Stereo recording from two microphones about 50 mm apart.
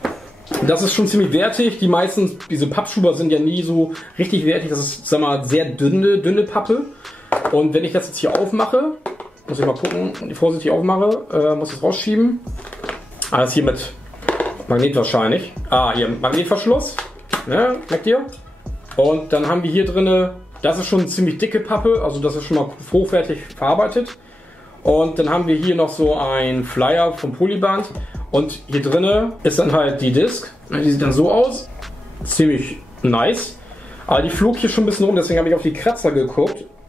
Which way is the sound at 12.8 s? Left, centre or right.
Left.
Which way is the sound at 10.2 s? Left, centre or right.
Left.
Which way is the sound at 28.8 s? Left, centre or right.
Left.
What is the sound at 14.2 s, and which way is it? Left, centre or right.
Dishes, left.